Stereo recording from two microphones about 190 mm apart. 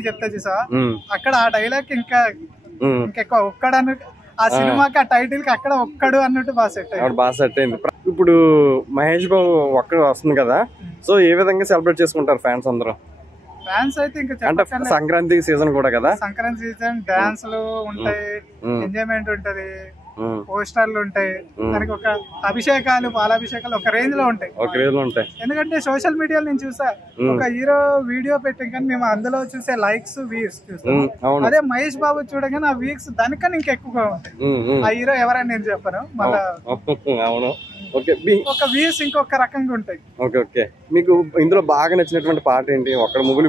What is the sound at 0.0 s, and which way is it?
Speech, 5° right (ahead or behind).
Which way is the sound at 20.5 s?
Centre (ahead or behind).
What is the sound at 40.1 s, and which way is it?
Speech, 15° right (ahead or behind).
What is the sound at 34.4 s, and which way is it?
Speech, 20° right (ahead or behind).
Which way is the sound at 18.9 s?
Centre (ahead or behind).